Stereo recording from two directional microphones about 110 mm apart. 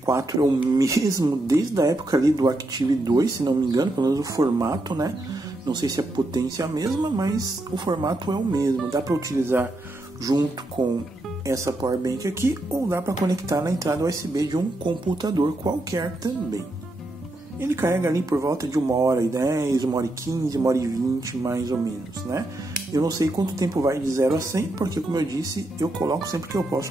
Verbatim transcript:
quatro é o mesmo desde a época ali do Active dois, se não me engano, pelo menos o formato, né? Não sei se a potência é a mesma, mas o formato é o mesmo. Dá para utilizar junto com essa Powerbank aqui, ou dá para conectar na entrada U S B de um computador qualquer também. Ele carrega ali por volta de uma hora e dez, uma hora e quinze, uma hora e vinte mais ou menos, né? Eu não sei quanto tempo vai de zero a cem, porque como eu disse, eu coloco sempre que eu posso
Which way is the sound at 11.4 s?
30° right (ahead or behind).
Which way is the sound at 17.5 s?
20° right (ahead or behind).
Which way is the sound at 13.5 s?
30° right (ahead or behind).